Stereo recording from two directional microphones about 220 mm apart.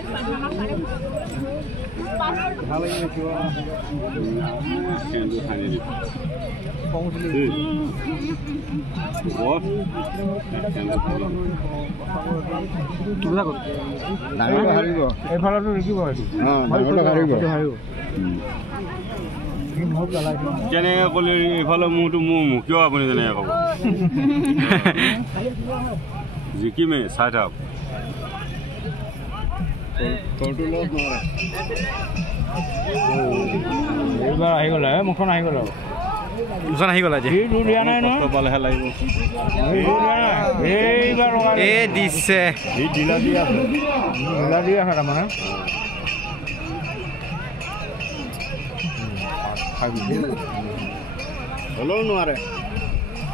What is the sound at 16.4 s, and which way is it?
Speech, 50° left (ahead or behind).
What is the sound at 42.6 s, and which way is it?
Speech, 40° left (ahead or behind).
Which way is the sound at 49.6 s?
45° left (ahead or behind).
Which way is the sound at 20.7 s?
30° right (ahead or behind).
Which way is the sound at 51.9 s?
40° left (ahead or behind).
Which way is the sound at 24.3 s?
Centre (ahead or behind).